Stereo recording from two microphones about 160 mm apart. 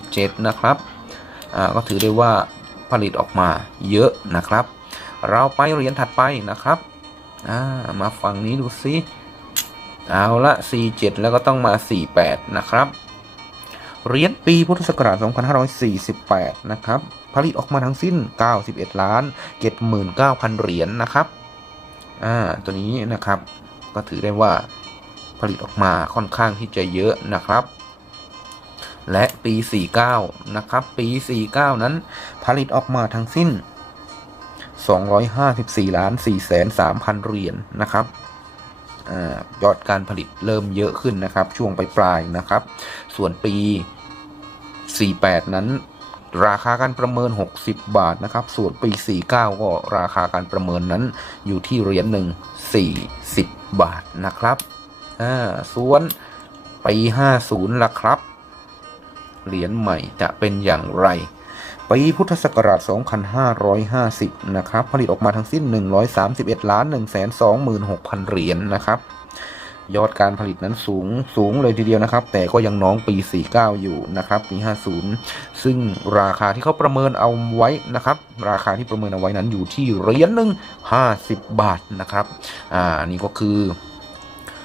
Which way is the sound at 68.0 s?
5° right (ahead or behind).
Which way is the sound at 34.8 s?
20° right (ahead or behind).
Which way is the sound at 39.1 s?
15° right (ahead or behind).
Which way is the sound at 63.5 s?
20° right (ahead or behind).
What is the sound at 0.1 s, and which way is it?
Speech, 5° right (ahead or behind).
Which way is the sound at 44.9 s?
Centre (ahead or behind).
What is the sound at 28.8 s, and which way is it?
Speech, 10° right (ahead or behind).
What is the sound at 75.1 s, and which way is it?
Speech, 10° right (ahead or behind).